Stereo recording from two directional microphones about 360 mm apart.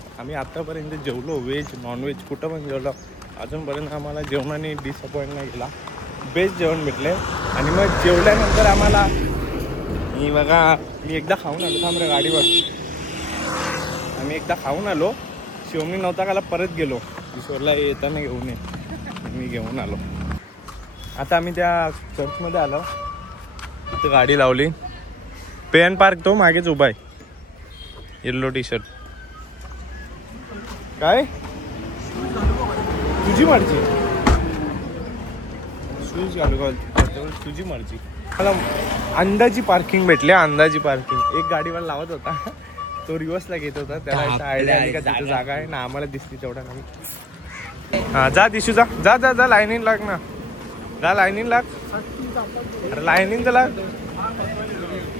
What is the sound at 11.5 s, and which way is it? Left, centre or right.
Speech, right.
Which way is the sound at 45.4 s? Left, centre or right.
Centre.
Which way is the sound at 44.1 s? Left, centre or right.
Centre.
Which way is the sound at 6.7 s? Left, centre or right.
Centre.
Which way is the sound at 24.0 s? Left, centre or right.
Centre.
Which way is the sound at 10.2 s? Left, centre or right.
Centre.